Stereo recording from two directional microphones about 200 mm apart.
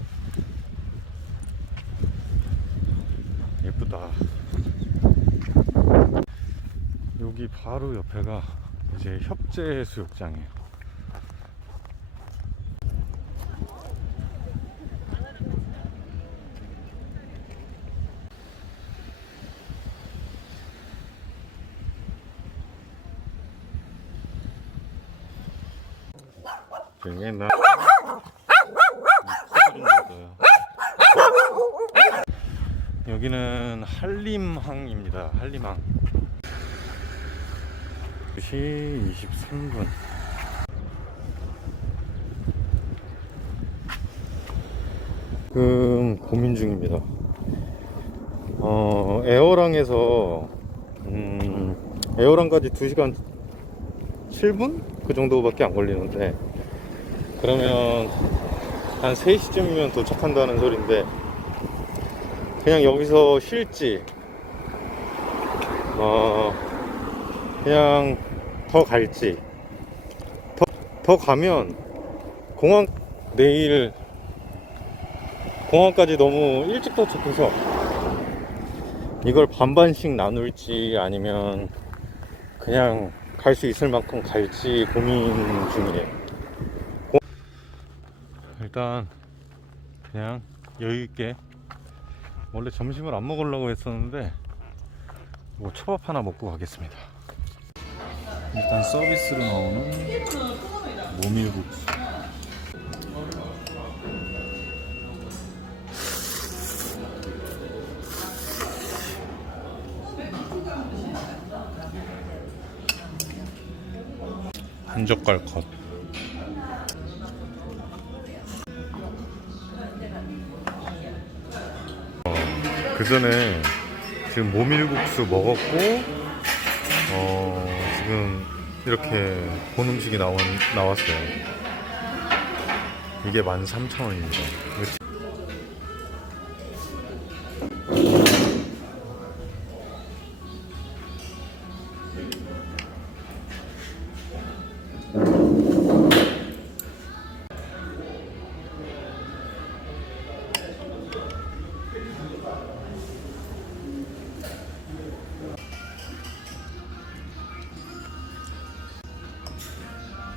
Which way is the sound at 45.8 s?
5° left (ahead or behind).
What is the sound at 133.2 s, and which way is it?
Speech, 15° left (ahead or behind).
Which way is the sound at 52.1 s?
10° left (ahead or behind).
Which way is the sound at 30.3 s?
30° left (ahead or behind).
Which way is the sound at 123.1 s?
15° left (ahead or behind).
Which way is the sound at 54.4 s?
5° left (ahead or behind).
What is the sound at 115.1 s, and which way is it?
Speech, 45° right (ahead or behind).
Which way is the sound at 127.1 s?
5° left (ahead or behind).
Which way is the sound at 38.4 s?
10° left (ahead or behind).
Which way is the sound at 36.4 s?
55° right (ahead or behind).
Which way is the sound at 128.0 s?
15° left (ahead or behind).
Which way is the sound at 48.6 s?
5° left (ahead or behind).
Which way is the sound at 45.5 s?
10° left (ahead or behind).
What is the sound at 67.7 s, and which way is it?
Speech, 5° left (ahead or behind).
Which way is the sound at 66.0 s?
Centre (ahead or behind).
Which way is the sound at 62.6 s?
Centre (ahead or behind).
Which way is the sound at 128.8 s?
15° left (ahead or behind).